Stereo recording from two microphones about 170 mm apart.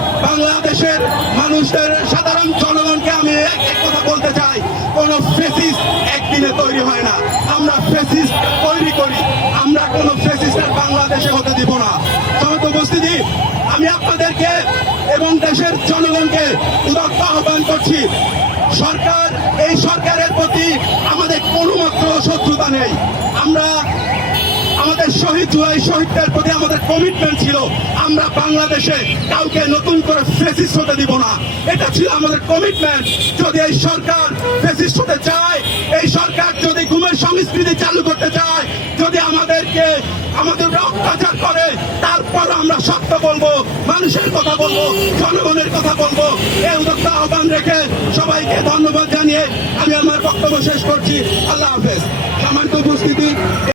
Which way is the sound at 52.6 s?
40° right (ahead or behind).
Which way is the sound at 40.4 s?
50° right (ahead or behind).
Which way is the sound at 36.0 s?
50° right (ahead or behind).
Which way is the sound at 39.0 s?
55° right (ahead or behind).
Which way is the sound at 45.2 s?
50° right (ahead or behind).